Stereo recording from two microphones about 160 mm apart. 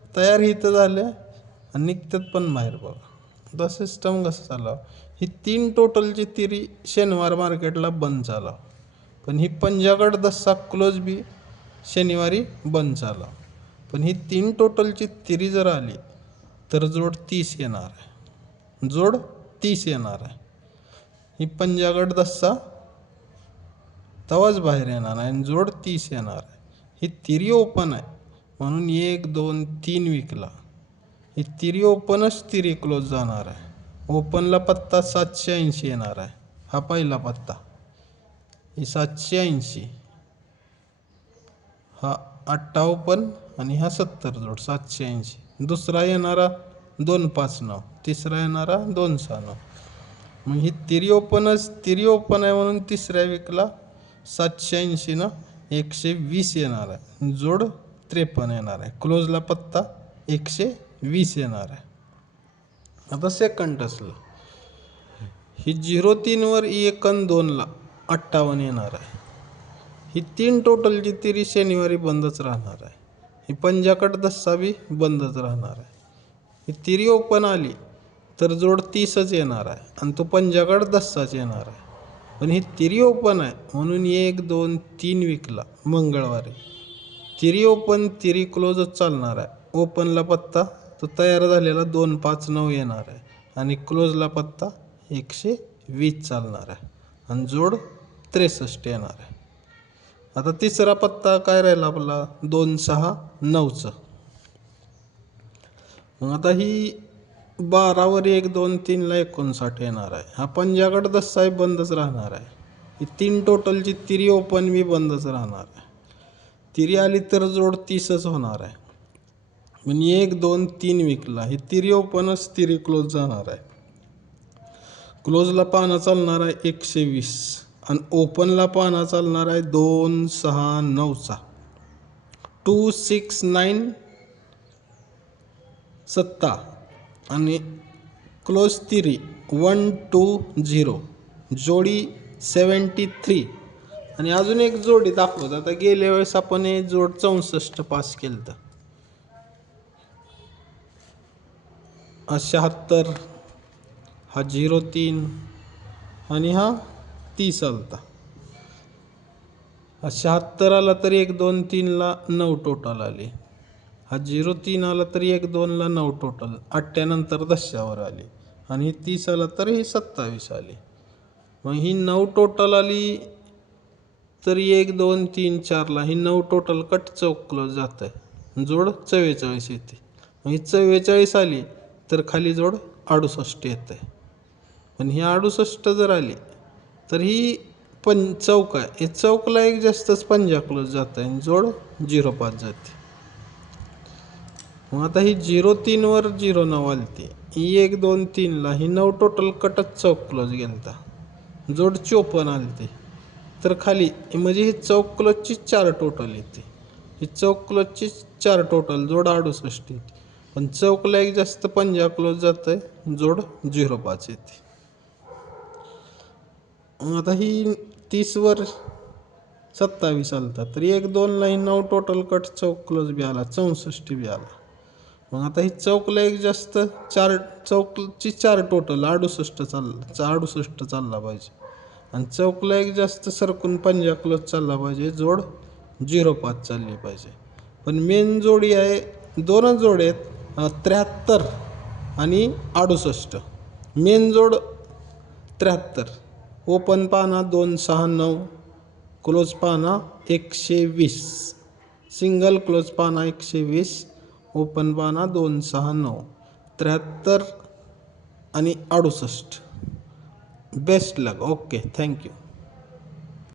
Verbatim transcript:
तयारी इथं झाल्या आणि निघतात पण बाहेर बघा. आता सिस्टम कसं चालव, ही तीन टोटलची तिरी शनिवार मार्केटला बंद चालव, पण ही पंजागड दस्सा क्लोज बी शनिवारी बंद चालव. पण ही तीन टोटलची तिरी जर आली तर जोड तीस येणार आहे, जोड तीस येणार आहे. ही पंजागड दस्सा तवाच बाहेर येणार आहे आणि जोड तीस येणार आहे. ही तिरी ओपन आहे म्हणून एक दोन तीन विकला, ही तिरी ओपनच तिरी क्लोज जाणार आहे. ओपनला पत्ता सातशे ऐंशी येणार आहे, हा पहिला पत्ता. ही सातशे ऐंशी, हा अठ्ठा ओपन आणि हा सत्तर जोड सातशे ऐंशी. दुसरा येणारा दोन पाच नऊ, तिसरा येणारा दोन सहा नऊ. मग ही तिरी ओपनच तिरी ओपन आहे म्हणून तिसऱ्या विकला सातशे ऐंशी ना एकशे वीस येणार आहे, जोड त्रेपन्न येणार आहे. क्लोजला पत्ता एकशे वीस येणार आहे. आता सेकंड टसला ही झिरो तीनवर एक आणि दोनला अठ्ठावन्न येणार आहे. ही तीन टोटलची तिरी शनिवारी बंदच राहणार आहे. ही पंजाकड दस्सा बी बंदच राहणार आहे. ही तिरी ओपन आली तर जोड तीसच येणार आहे आणि तो पंजाकड दस्साच येणार आहे. पण ही तिरी ओपन आहे म्हणून एक दोन तीन विकला मंगळवारी. तिरी ओपन तिरी क्लोजच चालणार आहे. ओपनला पत्ता तो तयार झालेला दोन पाच नऊ येणार आहे आणि क्लोजला पत्ता एकशे वीस चालणार आहे आणि जोड त्रेसष्ट येणार आहे. आता तिसरा पत्ता काय राहिला आपला दोन सहा नऊचं. मग आता ही बारावर एक दोन तीनला एकोणसाठ येणार आहे. हा पंजागड दस्सा बंदच राहणार आहे. ही तीन टोटलची तिरी ओपन बी बंदच राहणार आहे. तिरी आली तर जोड तीसच होणार आहे. म्हणजे एक दोन तीन विकला, ही तिरी ओपनच तिरी क्लोज जाणार आहे. क्लोजला पाना चालणार आहे एकशे वीस आणि ओपनला पाना चालणार आहे दोन सहा नऊचा. टू सिक्स नाईन सत्ता आणि क्लोज तिरी वन टू झिरो, जोडी सेवन्टी थ्री. आणि अजून एक जोडी दाखवत. आता गेल्या वेळेस आपण हे जोड चौसष्ट पास केलं तर हा शहात्तर, हा झिरो तीन आणि हा तीस आलता. हा शहात्तर आला तर एक दोन तीनला नऊ टोटल आली. हा झिरो तीन आला तर एक दोनला नऊ टोटल, अठ्ठ्यानंतर दशावर आली. आणि ही तीस आला तर ही सत्तावीस आली. मग ही नऊ टोटल आली तर एक दोन तीन चारला ही नऊ टोटल कट चौक क्लोज जात आहे, जोड चव्वेचाळीस येते. मग ही चव्वेचाळीस आली तर खाली जोड अडुसष्ट येत आहे. पण ही अडुसष्ट जर आली तर ही पं चौक आहे, हे चौकला एक जास्तच पंजा क्लोज जात आहे, जोड झिरो पाच जाते. मग आता ही झिरो तीनवर झिरो नऊ आली, ही एक दोन तीनला ही नऊ टोटल कटच चौक क्लोज गेलता, जोड चोपन्न आली. तर खाली म्हणजे ही चौक क्लोजची चार टोटल येते. ही चौक क्लोजची चार टोटल जोड अडुसष्ट येते. पण चौकला एक जास्त पंजा क्लोज जात आहे, जोड झिरो पाच येते. आता ही तीसवर सत्तावीस आलता तर एक दोनला ही नऊ टोटल कट चौक क्लोज बी आला, चौसष्ट बी आला. मग आता ही चौकला एक जास्त चार चौकची चार टोटल अडुसष्ट चालला अडुसष्ट चालला पाहिजे आणि चौकला एक जास्त सरकून पंजा क्लोज चालला पाहिजे, जोड झिरो पाच चालली पाहिजे. पण मेन जोडी आहे, दोनच जोड आहेत, त्र्याहत्तर आणि अडुसष्ट. मेन जोड त्र्याहत्तर, ओपन पाना दोन सहा नऊ, क्लोज पाना एकशे वीस, सिंगल क्लोज पाना एकशे वीस, ओपन पाना दोन सहा नऊ. त्र्याहत्तर आणि अडुसष्ट बेस्ट लक. Okay, thank you.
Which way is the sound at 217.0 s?
35° right (ahead or behind).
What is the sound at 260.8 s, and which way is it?
A man's voice, 40° right (ahead or behind).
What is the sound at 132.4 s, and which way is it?
A man's voice, 45° right (ahead or behind).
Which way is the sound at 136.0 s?
40° right (ahead or behind).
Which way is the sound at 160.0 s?
40° right (ahead or behind).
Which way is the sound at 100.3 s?
45° right (ahead or behind).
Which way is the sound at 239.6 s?
40° right (ahead or behind).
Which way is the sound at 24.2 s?
40° right (ahead or behind).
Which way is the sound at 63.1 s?
30° right (ahead or behind).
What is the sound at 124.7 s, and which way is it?
A man's voice, 45° right (ahead or behind).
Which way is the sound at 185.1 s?
45° right (ahead or behind).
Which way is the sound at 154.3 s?
40° right (ahead or behind).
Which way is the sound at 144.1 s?
35° right (ahead or behind).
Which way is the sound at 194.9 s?
40° right (ahead or behind).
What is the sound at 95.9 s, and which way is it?
A man's voice, 45° right (ahead or behind).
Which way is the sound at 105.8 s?
40° right (ahead or behind).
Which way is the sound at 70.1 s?
45° right (ahead or behind).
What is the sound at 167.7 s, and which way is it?
A man's voice, 30° right (ahead or behind).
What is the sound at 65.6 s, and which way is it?
Speech, 45° right (ahead or behind).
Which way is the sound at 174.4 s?
40° right (ahead or behind).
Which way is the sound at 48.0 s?
45° right (ahead or behind).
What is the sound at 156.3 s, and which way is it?
A man's voice, 35° right (ahead or behind).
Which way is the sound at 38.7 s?
40° right (ahead or behind).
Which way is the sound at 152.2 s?
40° right (ahead or behind).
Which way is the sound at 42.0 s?
40° right (ahead or behind).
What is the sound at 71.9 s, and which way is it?
A man's voice, 45° right (ahead or behind).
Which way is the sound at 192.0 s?
45° right (ahead or behind).